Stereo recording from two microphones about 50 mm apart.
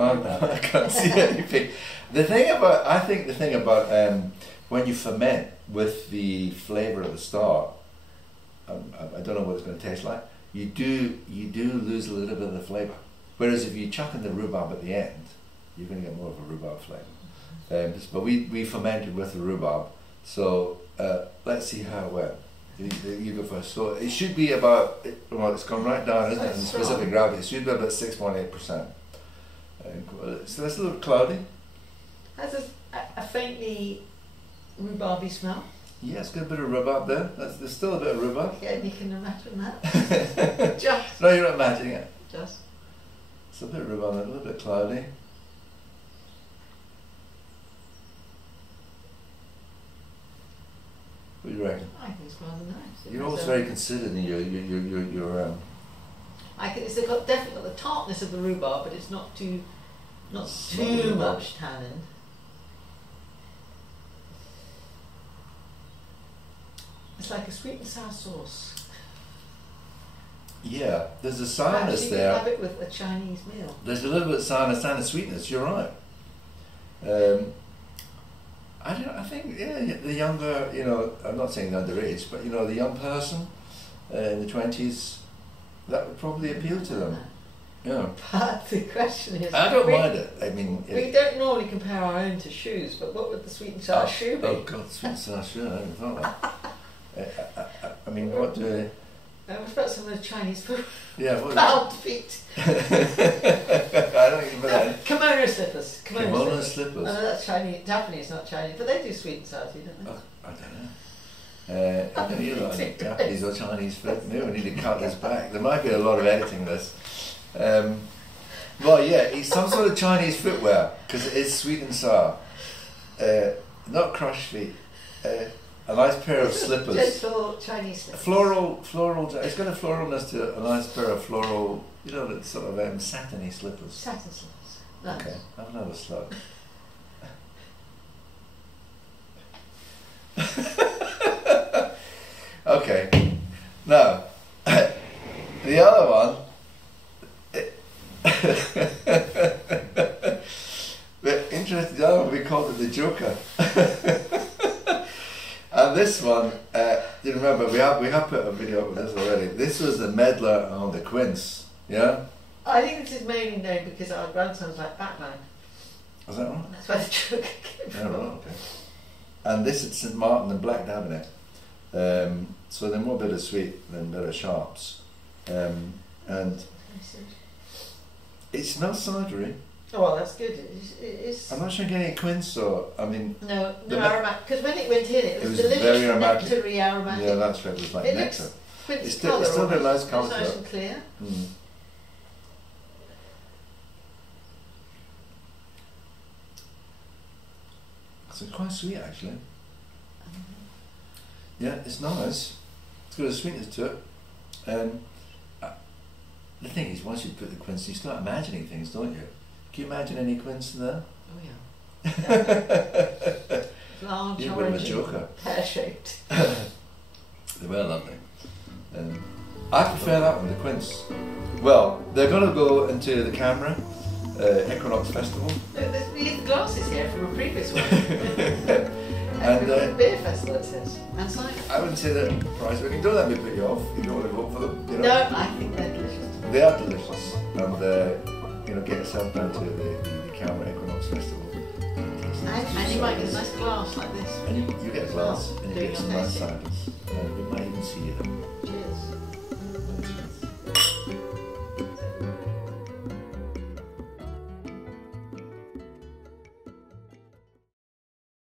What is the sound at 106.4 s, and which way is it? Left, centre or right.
A man's voice, centre.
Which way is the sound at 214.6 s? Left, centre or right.
Centre.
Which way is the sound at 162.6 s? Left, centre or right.
Centre.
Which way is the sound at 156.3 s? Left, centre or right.
Centre.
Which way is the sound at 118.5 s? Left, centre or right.
Centre.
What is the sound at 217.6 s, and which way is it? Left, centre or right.
Speech, centre.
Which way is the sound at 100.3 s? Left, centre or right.
Centre.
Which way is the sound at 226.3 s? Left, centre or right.
Left.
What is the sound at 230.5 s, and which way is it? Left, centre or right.
Speech, centre.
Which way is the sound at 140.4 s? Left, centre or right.
Centre.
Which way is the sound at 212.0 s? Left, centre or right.
Centre.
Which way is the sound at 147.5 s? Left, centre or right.
Centre.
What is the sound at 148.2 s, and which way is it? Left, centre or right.
Cough, centre.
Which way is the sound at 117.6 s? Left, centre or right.
Centre.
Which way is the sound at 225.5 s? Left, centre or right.
Centre.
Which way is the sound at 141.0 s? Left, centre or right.
Centre.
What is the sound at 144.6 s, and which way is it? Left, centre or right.
Throat clearing, centre.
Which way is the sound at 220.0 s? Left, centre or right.
Centre.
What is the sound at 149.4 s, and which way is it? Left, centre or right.
Chuckle, centre.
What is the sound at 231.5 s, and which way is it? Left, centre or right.
Speech, centre.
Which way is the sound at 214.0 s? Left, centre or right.
Centre.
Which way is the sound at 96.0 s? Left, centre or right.
Centre.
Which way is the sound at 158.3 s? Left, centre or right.
Centre.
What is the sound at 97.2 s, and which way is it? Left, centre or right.
A man's voice, centre.